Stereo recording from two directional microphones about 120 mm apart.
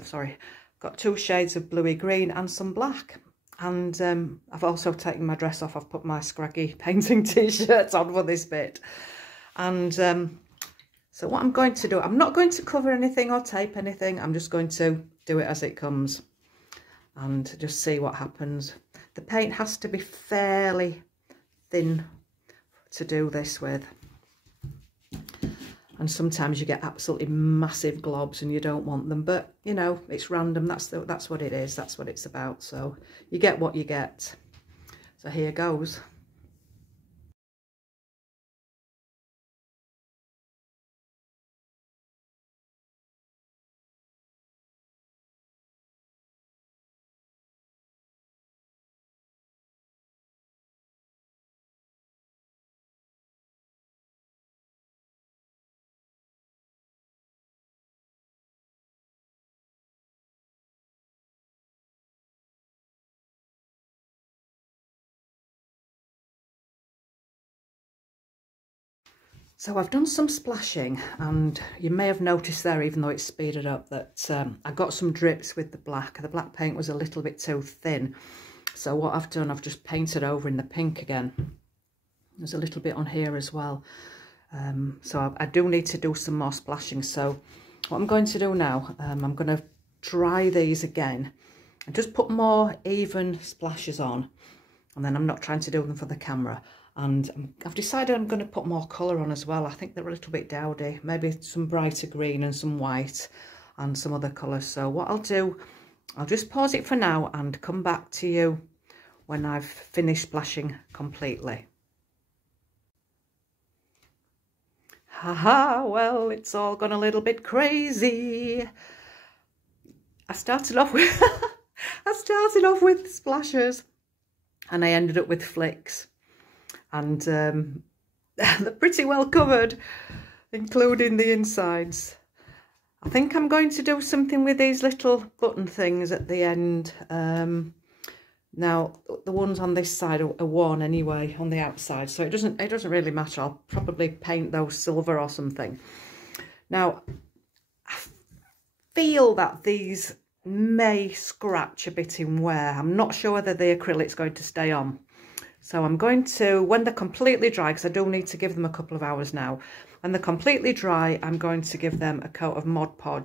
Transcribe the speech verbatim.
sorry, got two shades of bluey green and some black. And um, I've also taken my dress off. I've put my scraggy painting t-shirts on for this bit. And um, so what I'm going to do, I'm not going to cover anything or tape anything. I'm just going to do it as it comes and just see what happens. The paint has to be fairly thin to do this with. And sometimes you get absolutely massive globs and you don't want them, but you know, it's random. That's the, that's what it is. That's what it's about. So you get what you get. So here goes. So I've done some splashing, and you may have noticed there, even though it's speeded up, that um, I got some drips with the black. The black paint was a little bit too thin. So what I've done, I've just painted over in the pink again. There's a little bit on here as well. Um, so I, I do need to do some more splashing. So what I'm going to do now, um, I'm going to dry these again and just put more even splashes on. And then I'm not trying to do them for the camera. And I've decided I'm going to put more colour on as well. I think they're a little bit dowdy. Maybe some brighter green and some white and some other colours. So what I'll do, I'll just pause it for now and come back to you when I've finished splashing completely. Haha, well, it's all gone a little bit crazy. I started off with, I started off with splashers and I ended up with flicks. And um, they're pretty well covered, including the insides. I think I'm going to do something with these little button things at the end. Um, now, the ones on this side are, are worn anyway, on the outside, so it doesn't it doesn't really matter. I'll probably paint those silver or something. Now, I feel that these may scratch a bit in wear. I'm not sure whether the acrylic's going to stay on. So I'm going to, when they're completely dry, because I do need to give them a couple of hours now, when they're completely dry, I'm going to give them a coat of Mod Podge.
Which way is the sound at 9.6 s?
10° left (ahead or behind).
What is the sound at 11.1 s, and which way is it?
Speech, 25° left (ahead or behind).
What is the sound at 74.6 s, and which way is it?
Speech, 40° left (ahead or behind).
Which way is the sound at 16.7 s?
35° left (ahead or behind).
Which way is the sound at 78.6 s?
35° left (ahead or behind).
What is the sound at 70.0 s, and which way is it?
Speech, 30° left (ahead or behind).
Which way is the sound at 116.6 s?
20° left (ahead or behind).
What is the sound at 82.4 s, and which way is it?
Speech, 35° left (ahead or behind).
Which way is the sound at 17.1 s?
35° left (ahead or behind).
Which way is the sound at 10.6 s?
10° left (ahead or behind).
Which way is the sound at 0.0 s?
20° left (ahead or behind).